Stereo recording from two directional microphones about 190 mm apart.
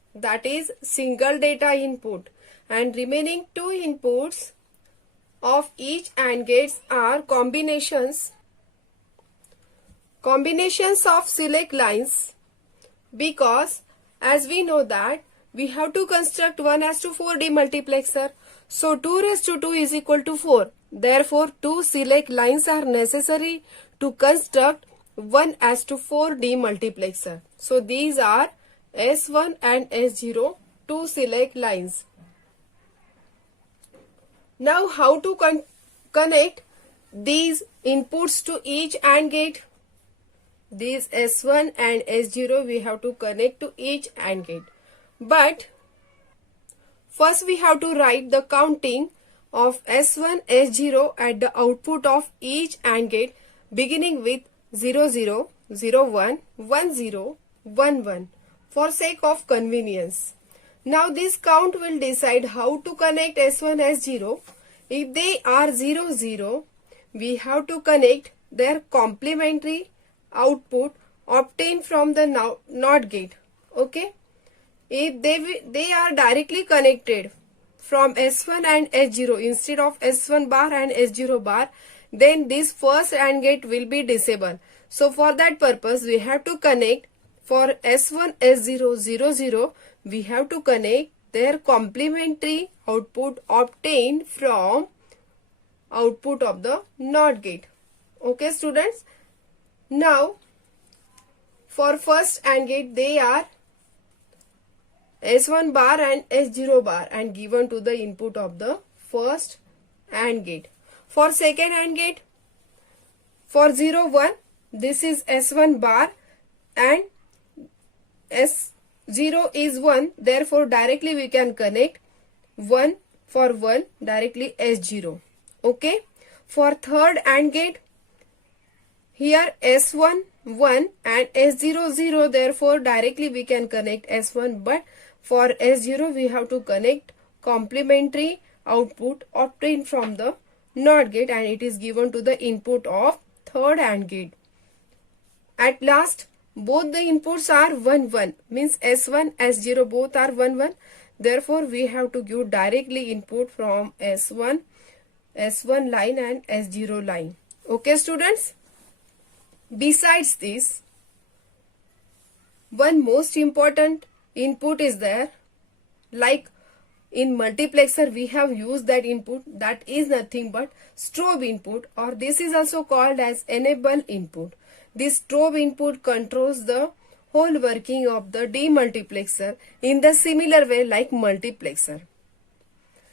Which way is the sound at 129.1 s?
55° left (ahead or behind).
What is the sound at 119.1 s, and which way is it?
A woman's voice, 60° left (ahead or behind).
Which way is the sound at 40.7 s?
45° left (ahead or behind).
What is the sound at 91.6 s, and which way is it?
A woman's voice, 55° left (ahead or behind).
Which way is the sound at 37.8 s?
50° left (ahead or behind).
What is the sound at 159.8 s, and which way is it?
Speech, 50° left (ahead or behind).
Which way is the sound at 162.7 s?
50° left (ahead or behind).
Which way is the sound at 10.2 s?
35° left (ahead or behind).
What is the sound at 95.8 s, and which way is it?
A woman's voice, 50° left (ahead or behind).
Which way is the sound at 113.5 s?
55° left (ahead or behind).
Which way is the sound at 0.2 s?
30° left (ahead or behind).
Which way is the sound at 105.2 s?
45° left (ahead or behind).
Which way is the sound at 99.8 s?
50° left (ahead or behind).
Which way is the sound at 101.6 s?
45° left (ahead or behind).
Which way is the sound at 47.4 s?
35° left (ahead or behind).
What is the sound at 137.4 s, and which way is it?
A woman's voice, 55° left (ahead or behind).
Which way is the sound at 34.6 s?
30° left (ahead or behind).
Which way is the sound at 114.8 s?
60° left (ahead or behind).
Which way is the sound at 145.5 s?
55° left (ahead or behind).